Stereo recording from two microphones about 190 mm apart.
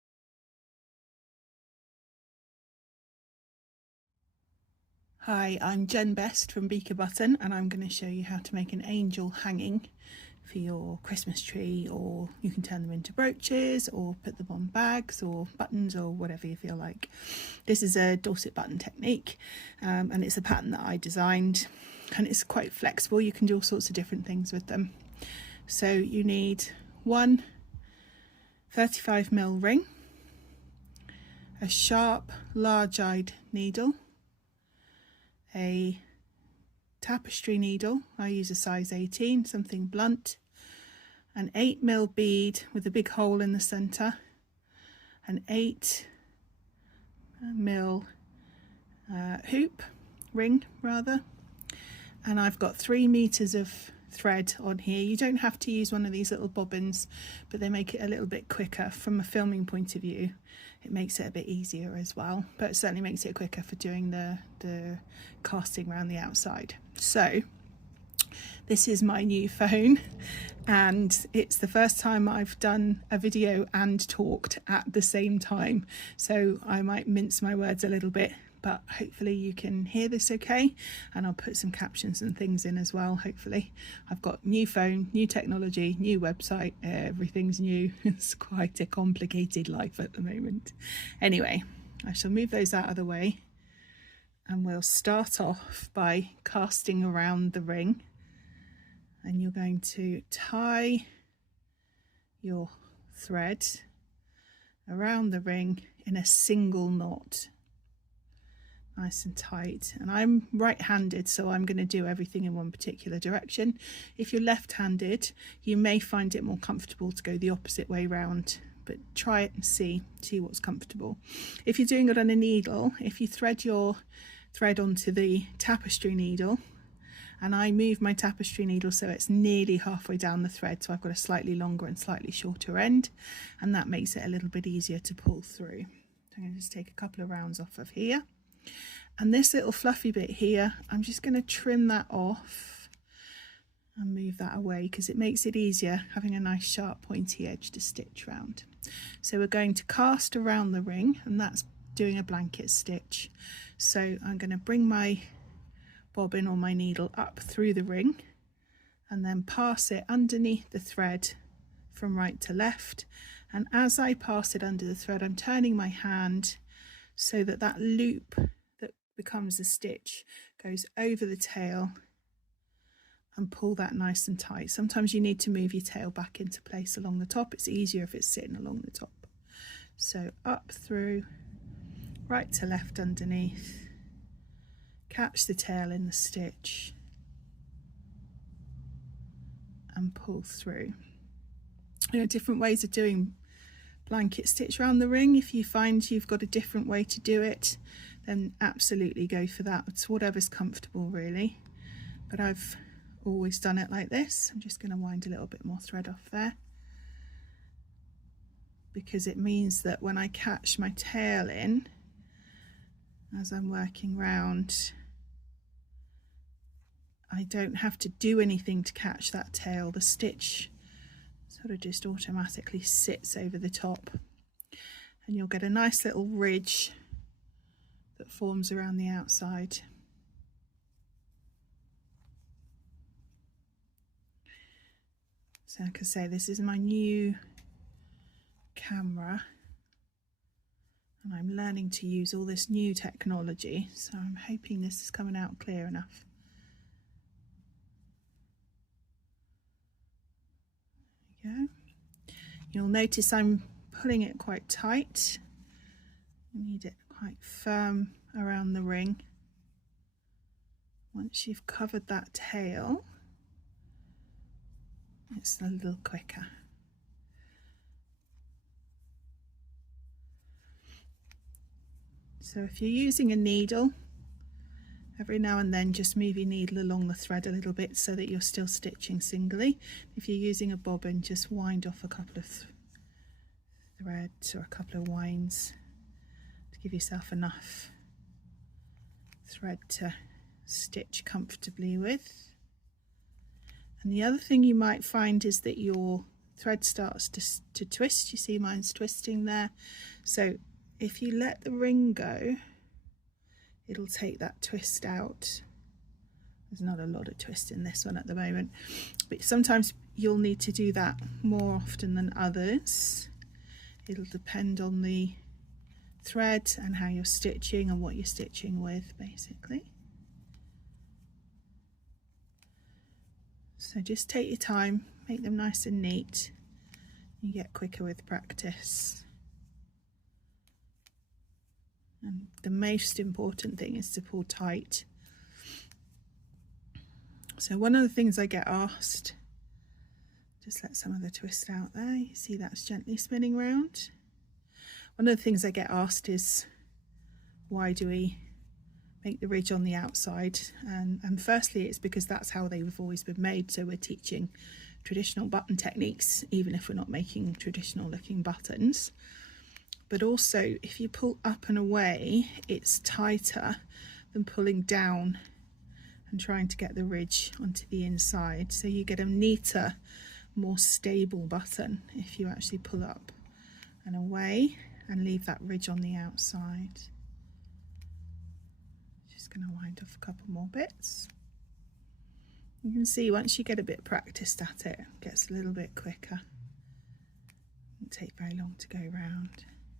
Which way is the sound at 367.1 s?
50° right (ahead or behind).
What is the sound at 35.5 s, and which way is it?
Speech, 45° right (ahead or behind).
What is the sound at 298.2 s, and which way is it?
Speech, 45° right (ahead or behind).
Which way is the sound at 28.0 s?
50° right (ahead or behind).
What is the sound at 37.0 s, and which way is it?
Speech, 45° right (ahead or behind).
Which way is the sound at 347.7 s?
50° right (ahead or behind).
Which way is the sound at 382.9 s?
50° right (ahead or behind).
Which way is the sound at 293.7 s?
50° right (ahead or behind).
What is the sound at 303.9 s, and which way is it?
Speech, 50° right (ahead or behind).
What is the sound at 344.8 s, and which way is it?
Speech, 50° right (ahead or behind).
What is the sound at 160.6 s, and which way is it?
Speech, 45° right (ahead or behind).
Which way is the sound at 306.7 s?
50° right (ahead or behind).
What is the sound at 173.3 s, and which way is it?
Speech, 50° right (ahead or behind).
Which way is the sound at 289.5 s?
50° right (ahead or behind).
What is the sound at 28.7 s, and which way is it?
Speech, 45° right (ahead or behind).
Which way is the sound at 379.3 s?
50° right (ahead or behind).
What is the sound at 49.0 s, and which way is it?
Speech, 45° right (ahead or behind).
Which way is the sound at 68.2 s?
45° right (ahead or behind).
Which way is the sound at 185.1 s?
45° right (ahead or behind).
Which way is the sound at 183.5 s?
45° right (ahead or behind).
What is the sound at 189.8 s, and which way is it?
A woman's voice, 45° right (ahead or behind).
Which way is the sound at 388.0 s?
50° right (ahead or behind).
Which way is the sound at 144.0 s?
45° right (ahead or behind).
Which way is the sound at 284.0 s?
50° right (ahead or behind).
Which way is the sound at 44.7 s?
45° right (ahead or behind).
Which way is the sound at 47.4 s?
45° right (ahead or behind).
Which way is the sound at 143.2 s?
45° right (ahead or behind).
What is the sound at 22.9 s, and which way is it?
Speech, 45° right (ahead or behind).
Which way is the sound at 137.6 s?
45° right (ahead or behind).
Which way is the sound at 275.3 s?
50° right (ahead or behind).